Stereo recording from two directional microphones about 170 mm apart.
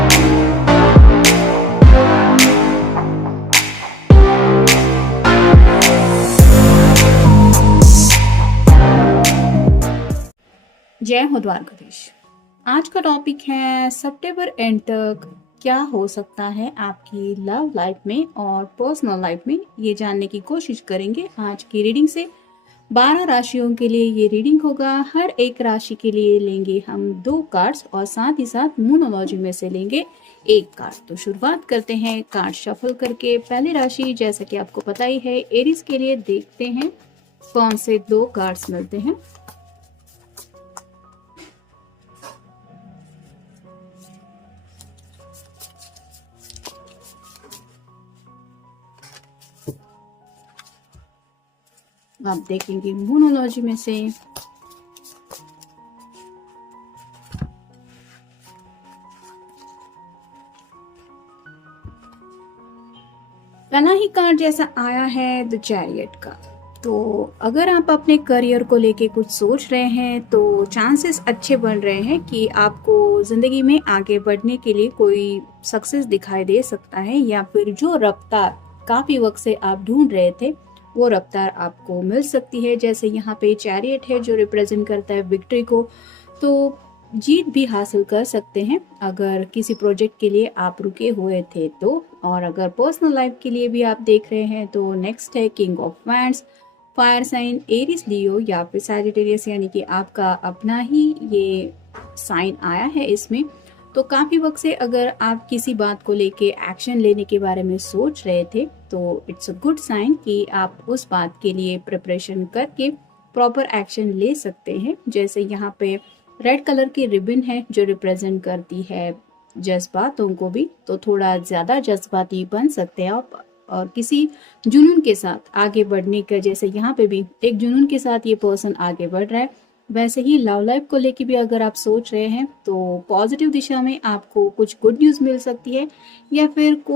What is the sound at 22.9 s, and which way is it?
A woman's voice, 45° left (ahead or behind).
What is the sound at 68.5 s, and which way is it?
Speech, 55° left (ahead or behind).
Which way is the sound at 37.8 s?
55° left (ahead or behind).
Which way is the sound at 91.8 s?
50° left (ahead or behind).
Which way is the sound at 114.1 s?
50° left (ahead or behind).